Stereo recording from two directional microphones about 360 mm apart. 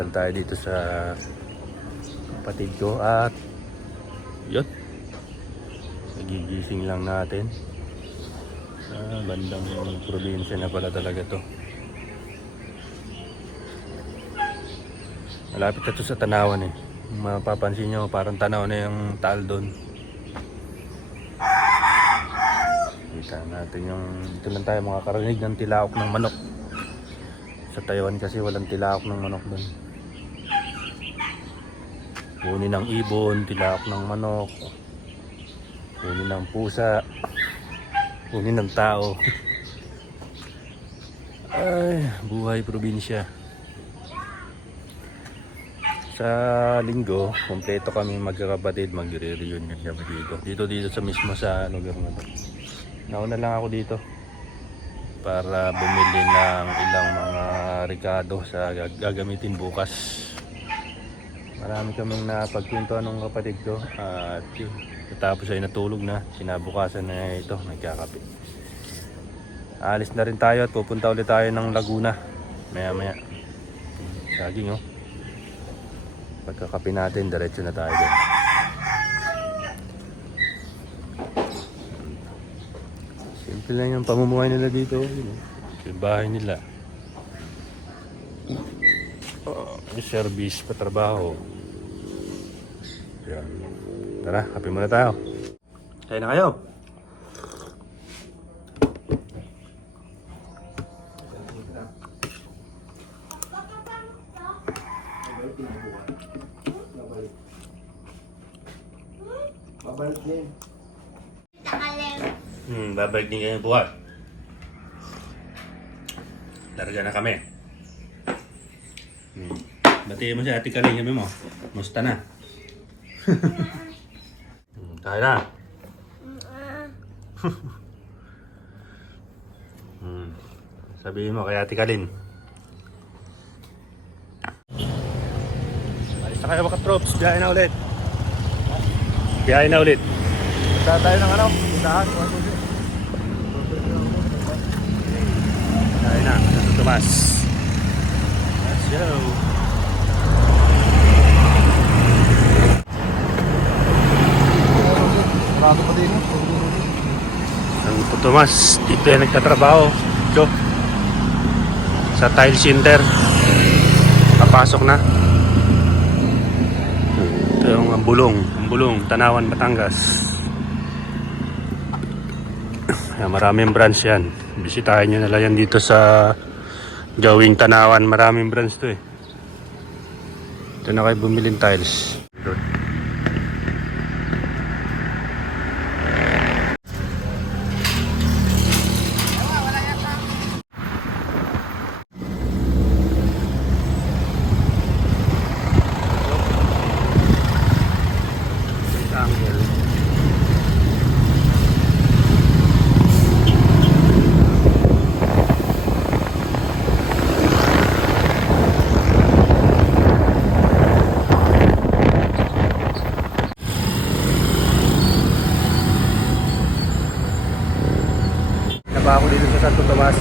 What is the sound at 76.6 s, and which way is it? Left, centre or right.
Speech, centre.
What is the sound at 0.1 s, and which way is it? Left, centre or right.
Speech, centre.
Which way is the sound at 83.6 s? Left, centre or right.
Centre.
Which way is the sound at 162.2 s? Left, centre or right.
Centre.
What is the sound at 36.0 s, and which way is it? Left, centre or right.
Speech, centre.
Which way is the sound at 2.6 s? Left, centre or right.
Centre.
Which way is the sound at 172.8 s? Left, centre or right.
Centre.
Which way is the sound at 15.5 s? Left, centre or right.
Centre.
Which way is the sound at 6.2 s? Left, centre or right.
Centre.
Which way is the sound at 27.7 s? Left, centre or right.
Centre.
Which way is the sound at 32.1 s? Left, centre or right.
Centre.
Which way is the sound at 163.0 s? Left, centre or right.
Right.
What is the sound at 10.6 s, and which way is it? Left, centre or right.
Speech, centre.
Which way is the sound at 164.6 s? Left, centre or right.
Centre.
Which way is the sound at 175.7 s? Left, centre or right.
Centre.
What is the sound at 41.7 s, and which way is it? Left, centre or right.
Speech, centre.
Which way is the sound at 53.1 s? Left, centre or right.
Centre.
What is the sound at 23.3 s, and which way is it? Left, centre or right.
Speech, centre.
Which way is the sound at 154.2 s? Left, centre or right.
Centre.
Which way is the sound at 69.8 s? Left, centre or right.
Centre.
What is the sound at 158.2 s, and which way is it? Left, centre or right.
Speech, centre.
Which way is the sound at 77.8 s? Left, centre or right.
Centre.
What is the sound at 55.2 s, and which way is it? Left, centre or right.
Speech, centre.